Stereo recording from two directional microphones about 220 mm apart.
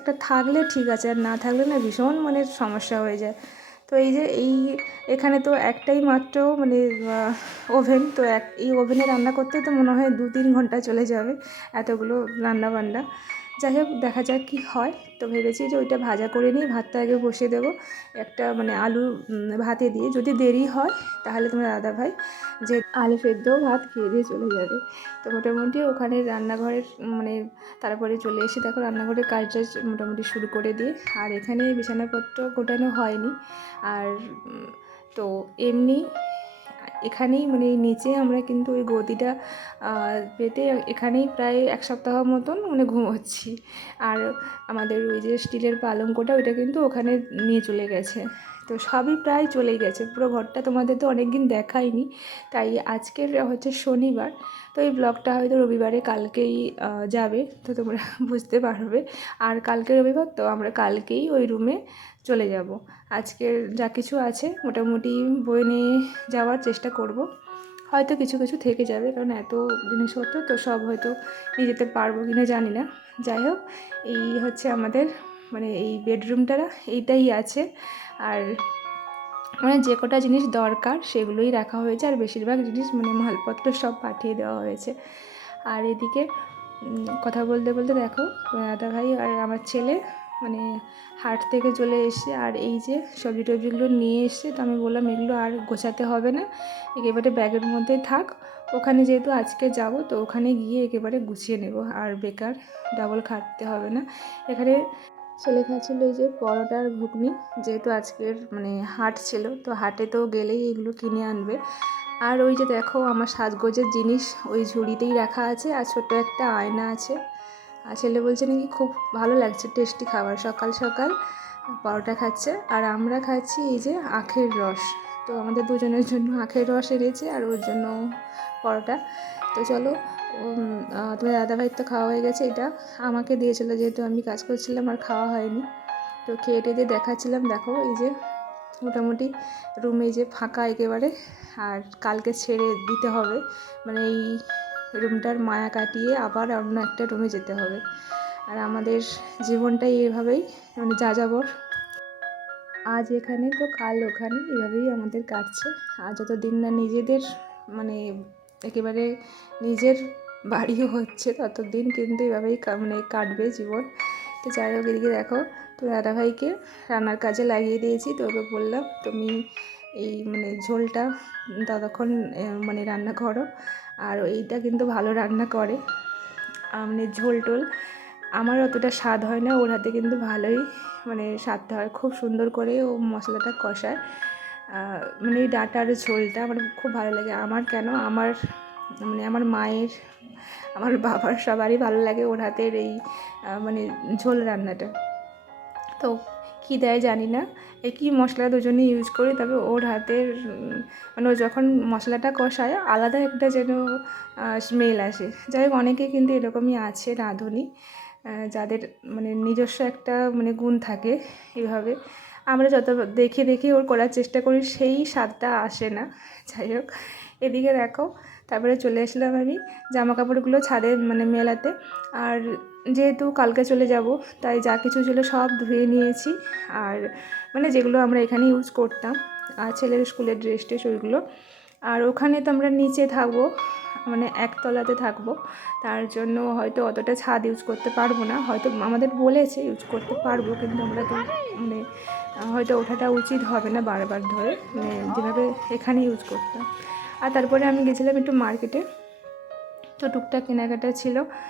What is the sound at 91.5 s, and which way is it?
Speech, 15° right (ahead or behind).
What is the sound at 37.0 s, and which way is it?
Speech, 15° right (ahead or behind).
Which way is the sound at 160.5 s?
20° right (ahead or behind).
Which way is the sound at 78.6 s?
45° right (ahead or behind).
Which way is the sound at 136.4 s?
15° right (ahead or behind).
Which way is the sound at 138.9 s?
10° right (ahead or behind).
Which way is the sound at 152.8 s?
15° right (ahead or behind).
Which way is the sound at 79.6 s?
15° right (ahead or behind).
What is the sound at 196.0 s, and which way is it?
Speech, 15° right (ahead or behind).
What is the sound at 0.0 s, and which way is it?
Speech, 15° right (ahead or behind).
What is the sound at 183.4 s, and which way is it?
Speech, 15° right (ahead or behind).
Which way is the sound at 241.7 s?
10° right (ahead or behind).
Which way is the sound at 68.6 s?
15° right (ahead or behind).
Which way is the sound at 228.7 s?
15° right (ahead or behind).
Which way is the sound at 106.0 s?
15° right (ahead or behind).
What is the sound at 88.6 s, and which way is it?
Speech, 20° right (ahead or behind).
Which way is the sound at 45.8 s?
15° right (ahead or behind).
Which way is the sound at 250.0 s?
10° right (ahead or behind).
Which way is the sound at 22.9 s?
20° right (ahead or behind).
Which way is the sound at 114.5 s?
15° right (ahead or behind).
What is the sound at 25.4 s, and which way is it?
Speech, 10° right (ahead or behind).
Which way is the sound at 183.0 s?
10° right (ahead or behind).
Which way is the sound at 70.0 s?
15° right (ahead or behind).